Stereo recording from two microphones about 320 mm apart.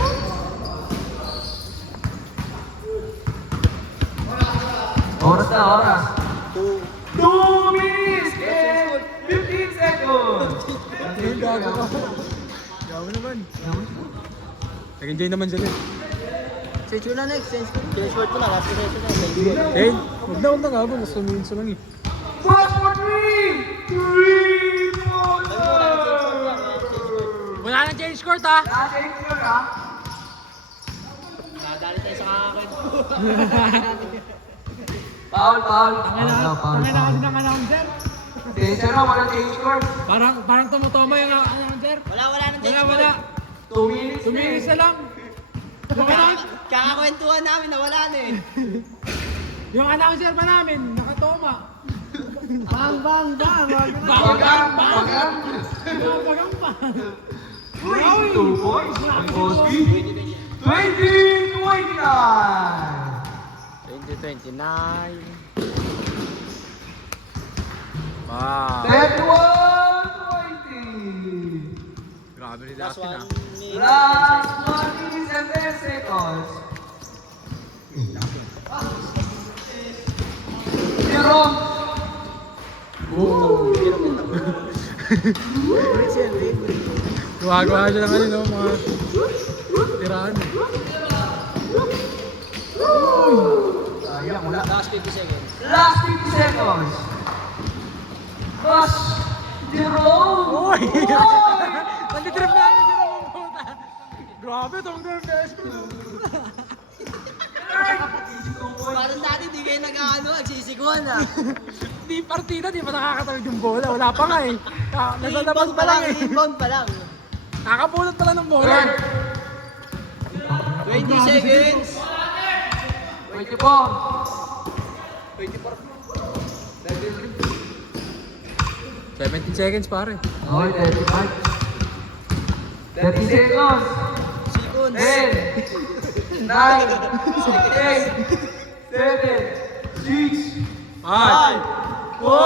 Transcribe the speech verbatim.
Oras na, oras. two minutes and fifteen seconds. Ang gago ka. Gago naman. Nag-enjoy naman sila. Change mo na next. Change short ko na. Last session na. Hey, huwag na huwag na gago. Mas two minutes lang eh. Fast for three! Three more! Wala na change court ha? Wala na change court ha? Nadali tayo sa kakakin. Paul, Paul. Tangin na kasi ng announcer. Sensya na, wala change court. Parang, parang tumutoma yung announcer. Wala, wala na change court. Wala, wala. Two minutes Two minutes na lang. Kakakwentuhan namin na wala na eh. Yung announcer pa namin, nakatoma. Bang, bang, bang. Bagang, bagang. Bagang pa. Two points. twenty twenty-nine. twenty twenty-nine. Wow. thirty-one twenty. Grabe rin natin ah. Last one minutes and ten seconds. Zero. Oh. Gawa-gawa siya ng ano, no? Mga tiraan. Sayang, wala. Last fifty seconds. Last fifty seconds. Gosh! Jerome! Uy! Nandi-trip na yung Jerome, puta! Grabe itong girl best ko. Parang dati di kayo nag-ano, nagsisikuan ah. Di partida, di pa nakakatawid yung bola. Wala pa nga eh. Nasa labas pa lang eh. Inbound pa lang. Nakapulot pala ng bola. twenty seconds. twenty-four. twenty-four. seventeen seconds pare. Okay, thirty-five. thirty seconds. Seconds. ten. nine. eight. seven. six. five. four.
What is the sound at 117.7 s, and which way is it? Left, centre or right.
Speech, centre.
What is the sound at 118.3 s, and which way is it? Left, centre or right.
Speech, centre.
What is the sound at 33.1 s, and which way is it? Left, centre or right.
Speech, right.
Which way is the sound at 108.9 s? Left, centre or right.
Centre.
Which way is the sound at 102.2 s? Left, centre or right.
Centre.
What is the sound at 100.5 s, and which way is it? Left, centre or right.
Speech, centre.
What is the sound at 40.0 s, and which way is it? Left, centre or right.
A man's voice, right.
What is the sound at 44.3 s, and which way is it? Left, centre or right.
Speech, right.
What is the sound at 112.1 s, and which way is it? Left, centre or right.
A man's voice, centre.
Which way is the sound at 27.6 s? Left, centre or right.
Centre.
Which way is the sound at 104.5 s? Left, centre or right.
Centre.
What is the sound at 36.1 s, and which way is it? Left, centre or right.
Speech, right.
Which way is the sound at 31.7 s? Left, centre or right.
Right.